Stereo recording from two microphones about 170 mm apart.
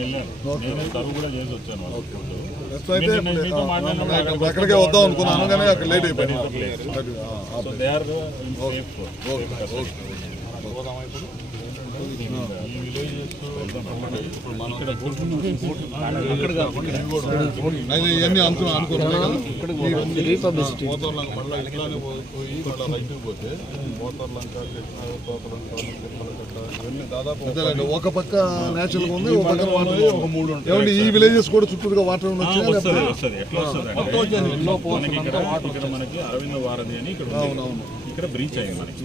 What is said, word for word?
అక్కడికే వద్దాం అనుకున్నాను కానీ అక్కడ లేట్ అయిపోయింది. ఇవన్నీ అంచు అనుకున్నాను మోతర్లంక మళ్ళీ ఇట్లానే పోయి మళ్ళీ రైతుకు పోతే మోతర్లంక ఇవన్నీ దాదాపు ఒక పక్క నేచురల్గా ఉంది, ఒక పక్క వాటర్ ఒక మూడు ఉంటాయి. ఈ విలేజెస్ కూడా చుట్టూగా వాటర్ మనకి అరవింద వారధి అని ఇక్కడ ఇక్కడ బ్రీచ్ అయ్యింది.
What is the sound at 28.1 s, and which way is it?
Speech, centre (ahead or behind).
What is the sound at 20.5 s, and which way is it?
A man's voice, 25° left (ahead or behind).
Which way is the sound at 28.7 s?
20° left (ahead or behind).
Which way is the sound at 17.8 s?
15° left (ahead or behind).